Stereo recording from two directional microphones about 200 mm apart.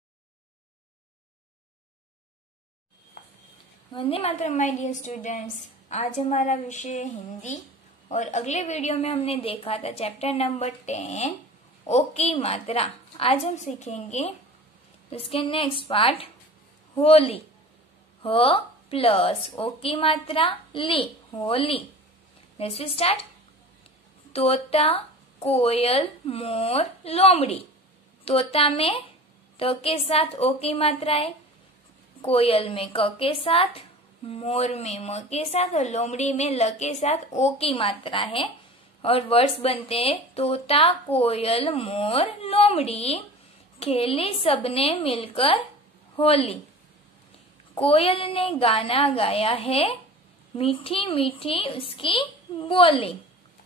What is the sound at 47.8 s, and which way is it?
Speech, 30° left (ahead or behind).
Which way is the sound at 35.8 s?
35° left (ahead or behind).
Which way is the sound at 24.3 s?
30° left (ahead or behind).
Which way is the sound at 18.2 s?
25° left (ahead or behind).